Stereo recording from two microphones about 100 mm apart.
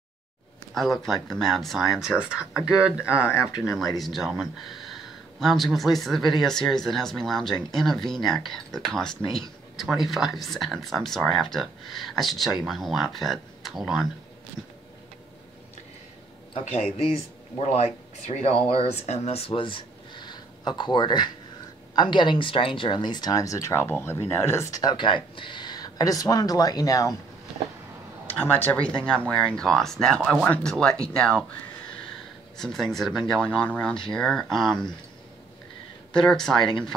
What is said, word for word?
I look like the mad scientist. A good uh, afternoon, ladies and gentlemen. Lounging with Lisa, the video series that has me lounging in a V-neck that cost me twenty-five cents. I'm sorry, I have to, I should show you my whole outfit. Hold on. Okay, these were like three dollars and this was a quarter. I'm getting stranger in these times of trouble, have you noticed? Okay, I just wanted to let you know how much everything I'm wearing costs. Now, I wanted to let you know some things that have been going on around here um, that are exciting and fun.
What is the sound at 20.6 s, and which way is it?
Speech, 50° left (ahead or behind).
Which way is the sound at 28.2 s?
20° left (ahead or behind).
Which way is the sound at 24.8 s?
55° left (ahead or behind).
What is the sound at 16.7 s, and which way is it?
Speech, 85° left.